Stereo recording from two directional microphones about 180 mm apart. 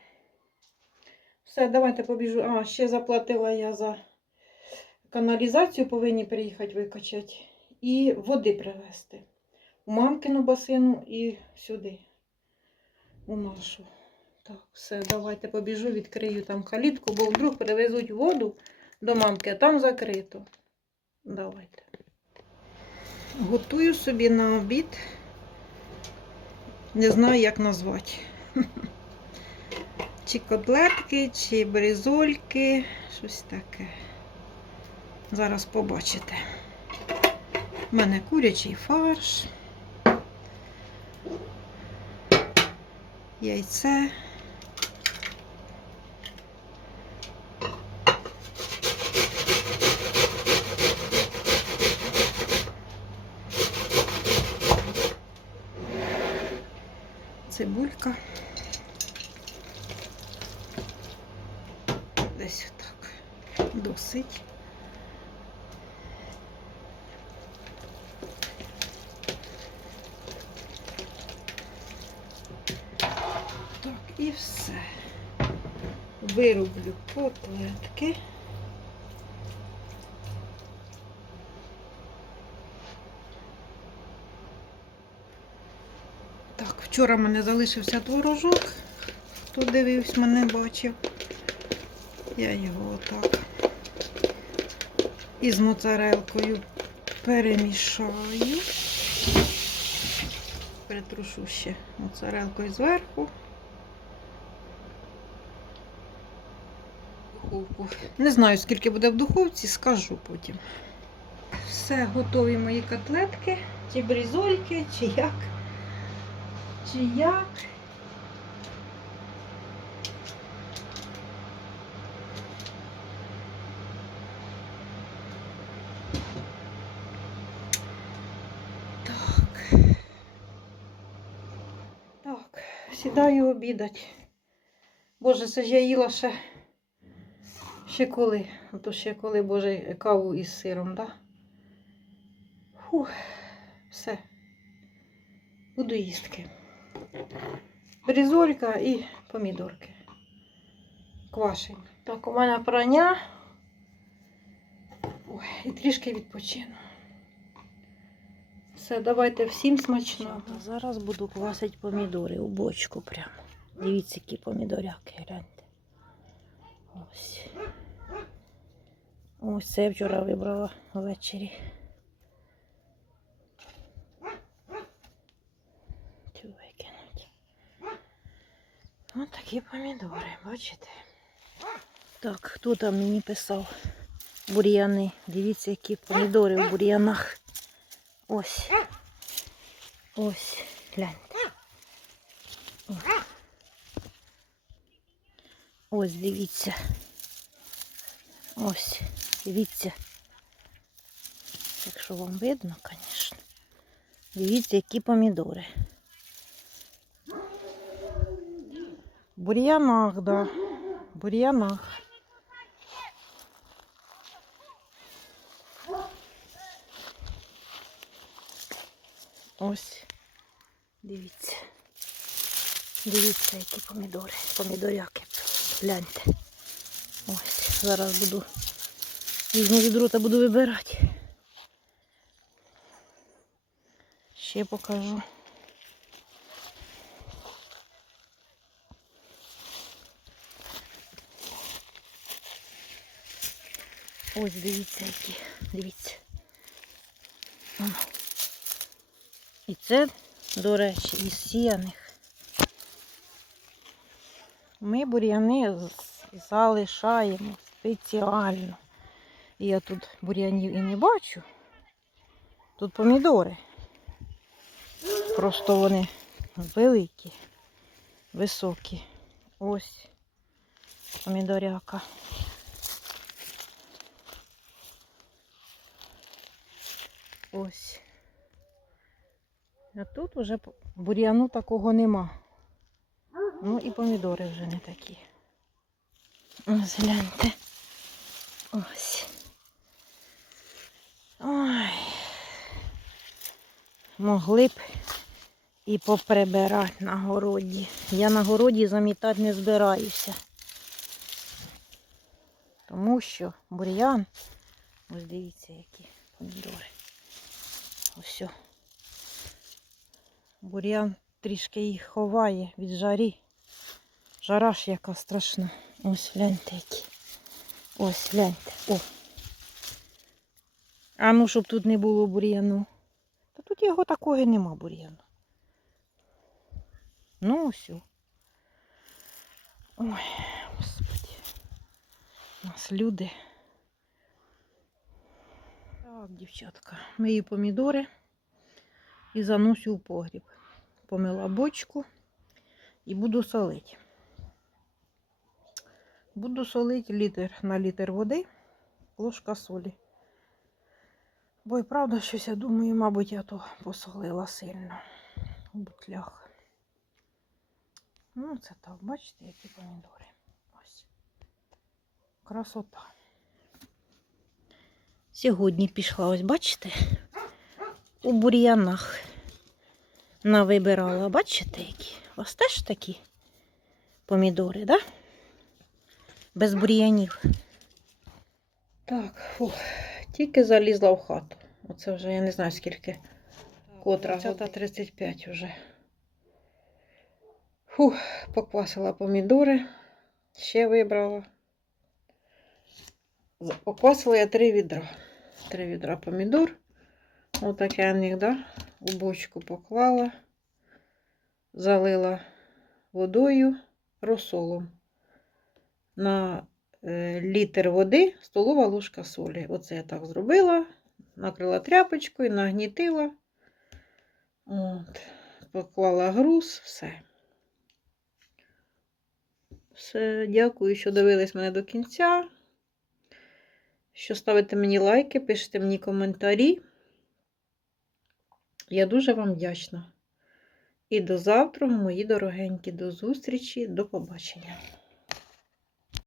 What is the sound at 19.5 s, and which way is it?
Speech, 55° right (ahead or behind).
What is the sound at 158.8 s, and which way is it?
Speech, 5° right (ahead or behind).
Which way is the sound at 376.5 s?
Centre (ahead or behind).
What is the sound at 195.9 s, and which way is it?
Speech, 10° right (ahead or behind).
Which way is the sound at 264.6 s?
40° left (ahead or behind).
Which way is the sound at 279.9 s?
5° left (ahead or behind).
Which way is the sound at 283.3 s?
5° left (ahead or behind).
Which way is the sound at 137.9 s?
5° right (ahead or behind).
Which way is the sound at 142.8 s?
5° right (ahead or behind).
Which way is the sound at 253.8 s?
35° left (ahead or behind).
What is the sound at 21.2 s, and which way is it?
Speech, 55° right (ahead or behind).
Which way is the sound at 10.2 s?
55° right (ahead or behind).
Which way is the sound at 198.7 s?
10° right (ahead or behind).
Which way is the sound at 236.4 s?
25° left (ahead or behind).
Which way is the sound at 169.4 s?
15° right (ahead or behind).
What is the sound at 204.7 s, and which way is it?
Speech, 5° right (ahead or behind).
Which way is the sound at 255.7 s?
20° left (ahead or behind).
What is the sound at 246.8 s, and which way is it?
Crumpling, 50° left (ahead or behind).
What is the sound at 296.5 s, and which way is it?
Speech, 5° right (ahead or behind).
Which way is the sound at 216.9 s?
30° left (ahead or behind).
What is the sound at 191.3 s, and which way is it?
Dog, 35° left (ahead or behind).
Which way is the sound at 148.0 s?
5° right (ahead or behind).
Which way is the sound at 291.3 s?
5° right (ahead or behind).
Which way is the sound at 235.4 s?
45° left (ahead or behind).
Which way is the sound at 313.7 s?
25° left (ahead or behind).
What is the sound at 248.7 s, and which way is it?
Crumpling, 15° right (ahead or behind).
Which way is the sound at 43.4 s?
60° left (ahead or behind).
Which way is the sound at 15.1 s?
30° right (ahead or behind).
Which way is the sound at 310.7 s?
Centre (ahead or behind).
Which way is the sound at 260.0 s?
5° left (ahead or behind).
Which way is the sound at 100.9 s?
50° left (ahead or behind).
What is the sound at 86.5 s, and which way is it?
Speech, 60° left (ahead or behind).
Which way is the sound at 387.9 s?
Centre (ahead or behind).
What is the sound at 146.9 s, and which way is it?
Dog, 15° left (ahead or behind).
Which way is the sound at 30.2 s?
60° left (ahead or behind).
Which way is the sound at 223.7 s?
15° left (ahead or behind).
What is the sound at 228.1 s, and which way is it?
Speech, 15° left (ahead or behind).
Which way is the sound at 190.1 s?
10° left (ahead or behind).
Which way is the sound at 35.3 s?
60° left (ahead or behind).